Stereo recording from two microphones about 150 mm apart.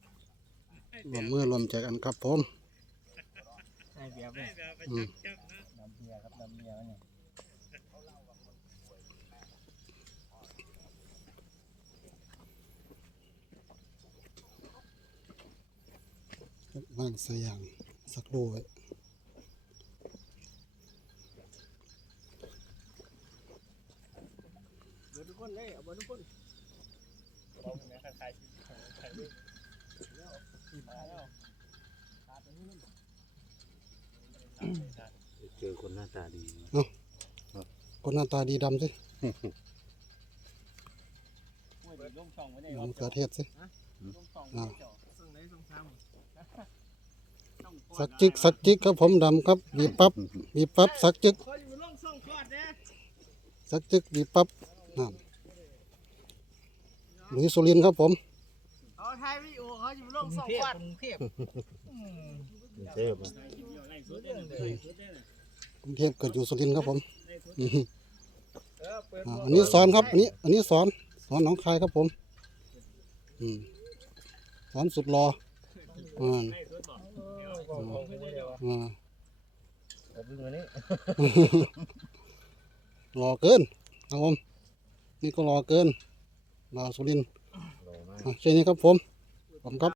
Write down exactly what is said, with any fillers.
หล่นมือหล่นใจกันครับผมใช่เบียร์เลยอืมน้ำเบียร์ครับน้ำเบียร์เนี่ยว่างสยามสักโลไว้เบิร์ดทุกคนเลยเอาเบิร์ดทุกคนลองเนี่ยใครใครใครด้วยแล้วขี่มาแล้วตาตัวนี้เจอคนหน้าตาดีเนาะคนหน้าตาดีดำสิน้ำเกลือเทศสิสักจิกสักจิกครับผมดำครับบีบปั๊บบีบปั๊บสักจิกสักจิกบีบปั๊บนั่นหรือสุรินทร์ครับผมเขาถ่ายวิดีโอเขาอยู่ลงสองขวดกรุงเทพกรุงเทพกรุงเทพเกิดอยู่สุรินทร์ครับผมอันนี้สอนครับอันนี้อันนี้สอนสอนหนองคายครับผมสอนสุดรออ่าอ่ารอเกินครับผมนี่ก็รอเกินรอสุรินทร์ใช่นี้ครับผมผมครับ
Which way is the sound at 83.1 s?
40° right (ahead or behind).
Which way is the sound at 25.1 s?
25° right (ahead or behind).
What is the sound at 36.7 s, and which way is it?
Music, 50° right (ahead or behind).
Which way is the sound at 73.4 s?
45° right (ahead or behind).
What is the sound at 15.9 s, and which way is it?
Clip-clop, 75° left (ahead or behind).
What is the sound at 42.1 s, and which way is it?
Speech, 35° right (ahead or behind).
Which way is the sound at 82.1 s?
40° right (ahead or behind).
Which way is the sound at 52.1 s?
50° left (ahead or behind).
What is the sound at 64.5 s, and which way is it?
Speech, 40° right (ahead or behind).